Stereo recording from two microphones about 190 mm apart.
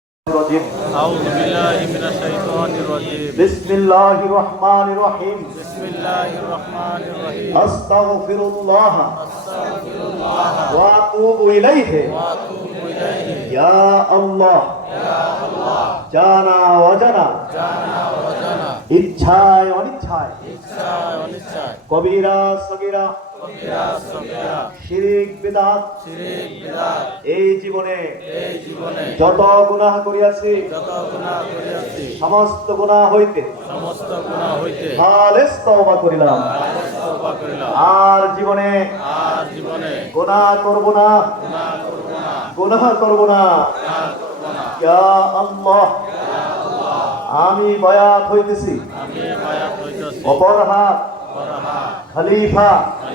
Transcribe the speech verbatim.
أعوذ بالله من الشيطان الرجيم بسم الله الرحمن الرحيم بسم الله الرحمن الرحيم أستغفر الله أستغفر الله وأتوب إليه وأتوب إليه يا الله يا الله জানা অজানা জানা অজানা ইচ্ছায় অনিচ্ছায় ইচ্ছায় অনিচ্ছায় কবিরা সগীরা কবিরা সগীরা শিরক বিদআত শিরক বিদআত এই জীবনে এই জীবনে যত গুনাহ করিয়াছি যত গুনাহ করিয়াছি সমস্ত গুনাহ হইতে সমস্ত গুনাহ হইতে খালেস তওবা করিলাম খালেস তওবা করিলাম আর জীবনে আর জীবনে গুনাহ করব না গুনাহ করব না গুনাহ করব না ইয়া আল্লাহ ইয়া আল্লাহ আমি বায়াত হইতেছি আমি বায়াত হইতেছি অপর হাত অপর হাত খলিফা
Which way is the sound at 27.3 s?
50° right (ahead or behind).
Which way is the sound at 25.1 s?
50° right (ahead or behind).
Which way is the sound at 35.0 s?
50° right (ahead or behind).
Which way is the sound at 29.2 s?
35° right (ahead or behind).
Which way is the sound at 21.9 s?
35° right (ahead or behind).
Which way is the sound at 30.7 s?
15° right (ahead or behind).